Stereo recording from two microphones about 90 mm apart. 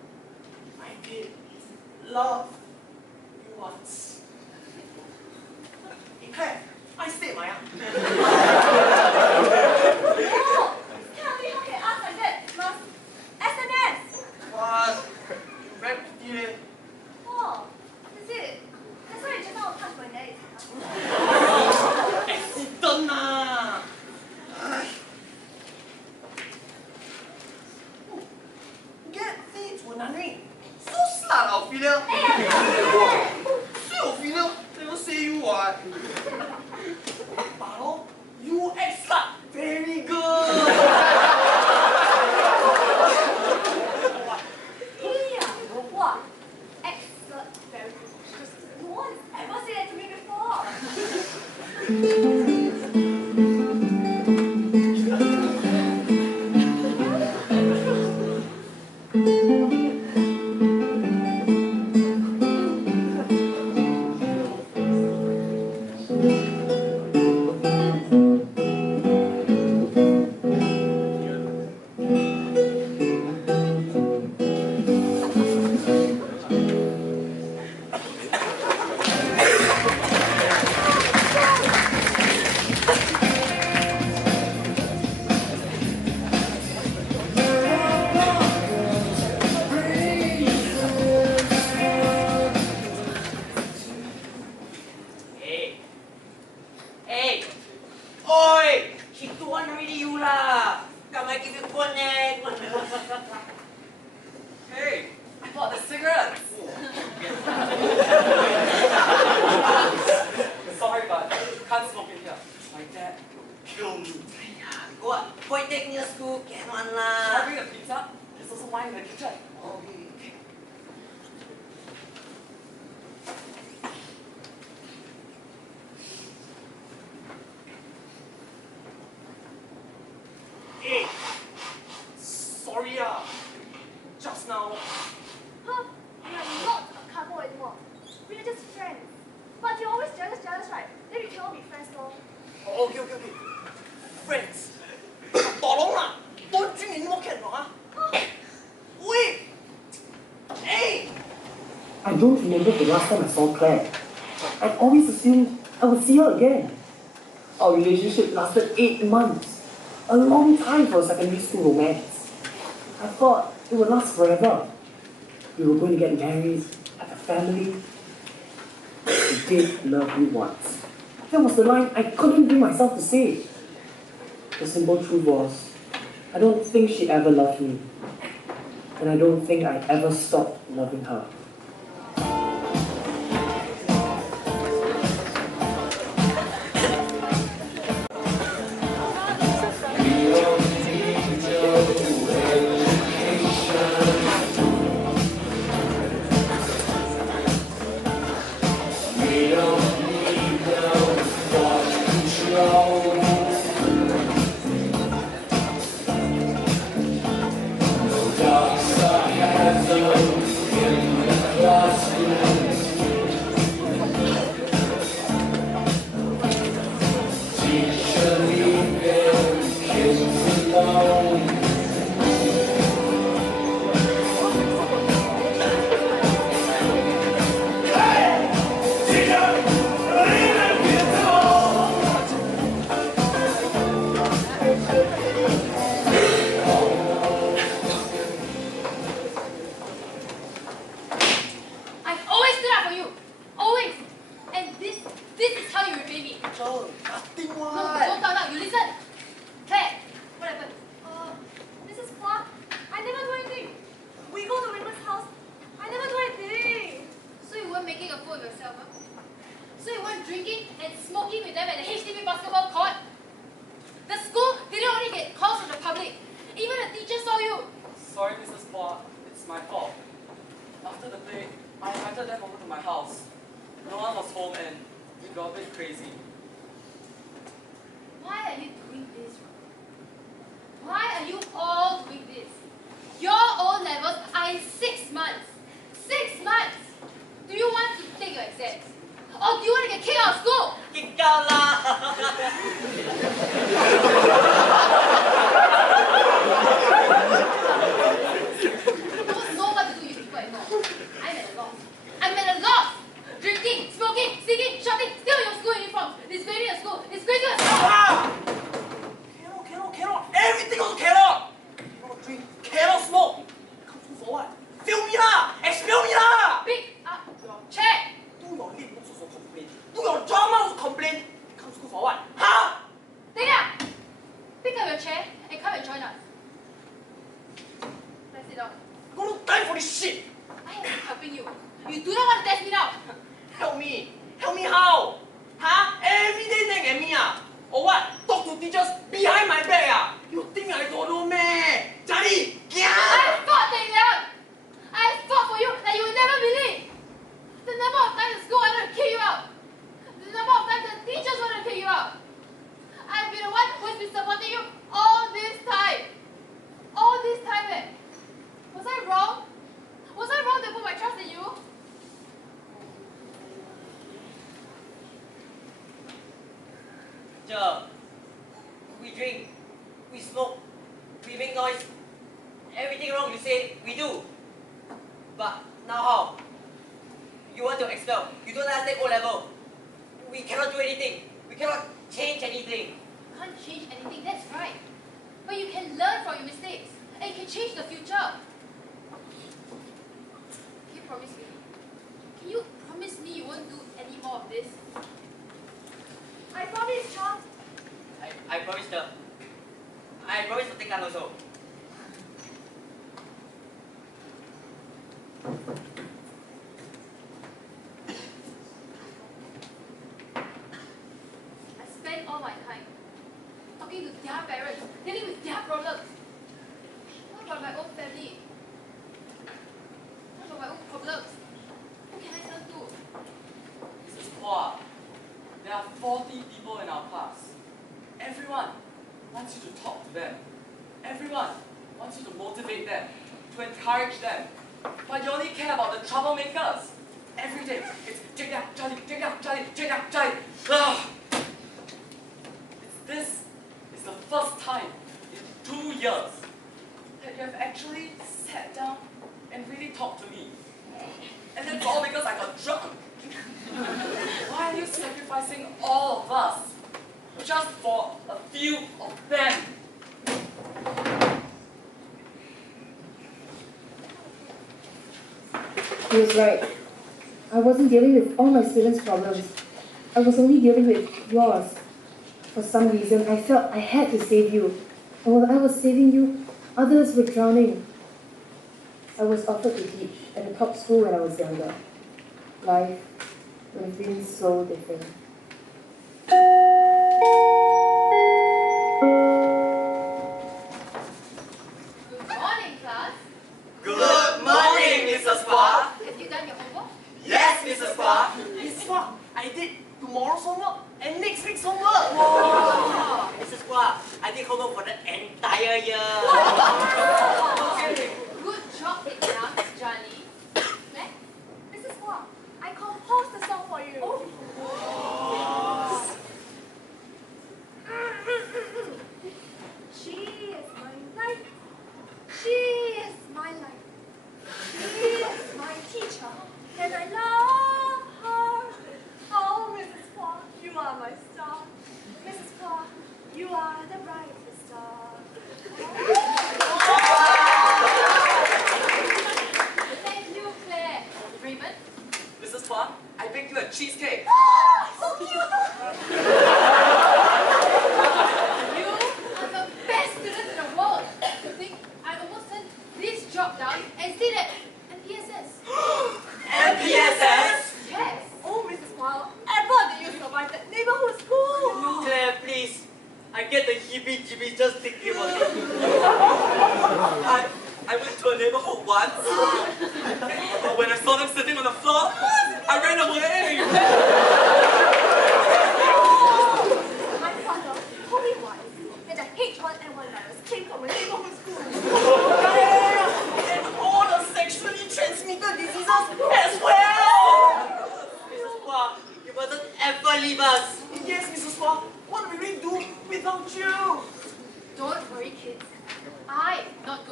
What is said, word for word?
I did love you once. 你看 I say 嘛呀。Oh, tell me how can ask like that? Must S M S. What? You very pretty leh. Oh, is it? That's why just now touch my neck. Accident ah. Get me to Nanny. So slut Ophelia. Hey, say Ophelia, never say you what. But you ex slut, very good. Yeah, what? Ex slut, very good. No one's ever said that to me before. Hey, I bought the cigarettes. Sorry, but can't smoke in here. My dad will kill me. What? Polytechnic near school, get one lah. Should I bring a pizza? There's also wine in the kitchen. Okay. Hey, sorry ah. Just now. Huh? We are not a couple anymore. We are just friends. But you're always jealous, jealous, right? Then we cannot be friends, though. Oh, okay, okay, okay. Friends. Tolong lah. Don't drink anymore, can not? Huh? Wait. Hey. I don't remember the last time I saw Claire. I always assumed I would see her again. Our relationship lasted eight months. A long time for a secondary school romance. I thought it would last forever. We were going to get married, have a family. He did love me once. That was the line I couldn't bring myself to say. The simple truth was, I don't think she ever loved me. And I don't think I ever stopped loving her. For what? Film me lah! Expel me lah! Pick up your chair! Do your lip notes also complain. Do your drama also complain. Come to school for what? Huh? Dana! Pick up your chair and come and join us. Let's sit down. I got no time for this shit! I am helping you. You do not want to test me now! Help me! Help me how? Huh? Every day nag at me ah? Or what? Talk to teachers behind my back ah? You think I don't know meh? Charlie! Yeah! I fought, Daniel! I fought for you that you would never believe! The number of times the school wanted to kick you out! The number of times the teachers wanted to kick you out! I've been the one who's been supporting you all this time! All this time eh? Was I wrong? Was I wrong to put my trust in you? Teacher, we drink, we smoke, we make noise. Everything wrong you say, we do. But now how? You want to expel. You don't let us take O level. We cannot do anything. We cannot change anything. You can't change anything, that's right. But you can learn from your mistakes. And you can change the future. Can you promise me? Can you promise me you won't do any more of this? I promise, Charles. I, I promise her. I promise to take that also. I spend all my time talking to their parents, dealing with their problems. What about my own family? What about my own problems? Who can I turn to? Missus Hua, there are forty people in our class. Everyone wants you to talk to them. Everyone wants you to motivate them, to encourage them. But you only care about the troublemakers. Every day, it's take it out, Charlie, take it out, Charlie, take it out, Charlie. Ugh. It's this is the first time in two years that you have actually sat down and really talked to me. And that's all because I got drunk. Why are you sacrificing all of us just for a few of them? He was right. I wasn't dealing with all my students' problems. I was only dealing with yours. For some reason, I felt I had to save you. And while I was saving you, others were drowning. I was offered to teach at a top school when I was younger. Life would have been so different. Good morning, class. Good morning, Missus Hua. Have you done your homework? Yes, Missus Hua. Missus Hua, I did tomorrow's homework and next week's homework. Wow. Missus Hua, I did homework for the entire year. Okay. Good job, exams, Johnny. Missus Hua, I composed the song for you. Oh. She is my life. She is my life. She is my teacher, and I love her. Oh, Missus Hua, you are my star. Missus Hua, you are the brightest star. Thank you, Claire. Raymond? Missus Hua, I baked you a cheesecake. So cute! You are the best student in the world. To think I almost turned this job down and stayed at M P S S. M P S S? Yes. Oh, Missus Hua, ever did you survive that neighborhood school? Claire, please. I get the heebie-jeebies just thinking about it. I, I went to a neighborhood once, but when I saw them sitting on the floor, I ran away. My father told me once that the H one N one virus came from a neighborhood school. And all the sexually transmitted diseases as well. Missus Hua, you mustn't ever leave us. Yes, Missus Hua. What will we do without you? Don't worry, kids. I'm not going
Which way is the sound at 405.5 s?
15° right (ahead or behind).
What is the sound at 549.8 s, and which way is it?
Chatter, centre (ahead or behind).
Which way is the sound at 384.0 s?
5° right (ahead or behind).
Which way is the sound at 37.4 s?
15° right (ahead or behind).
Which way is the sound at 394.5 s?
5° right (ahead or behind).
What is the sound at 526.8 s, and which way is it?
Female singing, 5° right (ahead or behind).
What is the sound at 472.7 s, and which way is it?
A woman's voice, 10° right (ahead or behind).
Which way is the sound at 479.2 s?
15° right (ahead or behind).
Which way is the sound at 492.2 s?
Centre (ahead or behind).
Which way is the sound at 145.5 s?
Centre (ahead or behind).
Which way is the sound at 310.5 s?
5° right (ahead or behind).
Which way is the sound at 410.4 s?
5° right (ahead or behind).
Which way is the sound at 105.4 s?
10° right (ahead or behind).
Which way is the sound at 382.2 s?
5° right (ahead or behind).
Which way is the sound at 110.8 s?
10° right (ahead or behind).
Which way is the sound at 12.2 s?
Centre (ahead or behind).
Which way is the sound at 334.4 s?
Centre (ahead or behind).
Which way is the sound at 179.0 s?
5° right (ahead or behind).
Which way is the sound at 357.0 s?
Centre (ahead or behind).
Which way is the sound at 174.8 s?
20° right (ahead or behind).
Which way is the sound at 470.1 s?
15° right (ahead or behind).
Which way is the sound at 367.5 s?
5° right (ahead or behind).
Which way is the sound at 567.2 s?
5° right (ahead or behind).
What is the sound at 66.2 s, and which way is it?
Music, 10° right (ahead or behind).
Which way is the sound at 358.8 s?
Centre (ahead or behind).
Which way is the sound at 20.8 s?
15° right (ahead or behind).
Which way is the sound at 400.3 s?
5° right (ahead or behind).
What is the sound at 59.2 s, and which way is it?
Music, 10° right (ahead or behind).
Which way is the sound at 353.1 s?
Centre (ahead or behind).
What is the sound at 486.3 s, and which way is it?
Speech, 20° right (ahead or behind).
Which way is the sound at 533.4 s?
5° right (ahead or behind).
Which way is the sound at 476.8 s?
10° right (ahead or behind).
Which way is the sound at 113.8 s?
5° right (ahead or behind).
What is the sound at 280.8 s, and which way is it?
Hands, 5° right (ahead or behind).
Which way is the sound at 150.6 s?
5° right (ahead or behind).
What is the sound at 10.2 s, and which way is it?
Laughter, 15° right (ahead or behind).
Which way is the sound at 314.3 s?
5° right (ahead or behind).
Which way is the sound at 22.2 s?
5° right (ahead or behind).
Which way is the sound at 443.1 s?
5° right (ahead or behind).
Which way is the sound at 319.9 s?
5° right (ahead or behind).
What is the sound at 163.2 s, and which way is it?
Speech, 15° right (ahead or behind).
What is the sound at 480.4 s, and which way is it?
Speech, 10° right (ahead or behind).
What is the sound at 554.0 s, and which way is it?
A child's voice, 5° right (ahead or behind).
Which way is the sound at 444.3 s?
5° right (ahead or behind).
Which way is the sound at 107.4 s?
15° right (ahead or behind).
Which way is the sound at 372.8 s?
5° right (ahead or behind).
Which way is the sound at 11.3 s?
5° right (ahead or behind).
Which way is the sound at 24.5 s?
5° right (ahead or behind).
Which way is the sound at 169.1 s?
15° right (ahead or behind).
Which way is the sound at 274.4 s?
5° right (ahead or behind).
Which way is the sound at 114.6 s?
5° right (ahead or behind).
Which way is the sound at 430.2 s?
5° right (ahead or behind).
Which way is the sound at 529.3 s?
5° right (ahead or behind).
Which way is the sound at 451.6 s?
10° right (ahead or behind).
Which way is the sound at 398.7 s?
5° right (ahead or behind).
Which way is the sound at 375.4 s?
5° right (ahead or behind).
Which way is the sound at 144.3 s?
Centre (ahead or behind).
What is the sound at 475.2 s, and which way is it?
A woman's voice, 15° right (ahead or behind).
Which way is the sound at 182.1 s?
10° right (ahead or behind).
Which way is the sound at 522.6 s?
Centre (ahead or behind).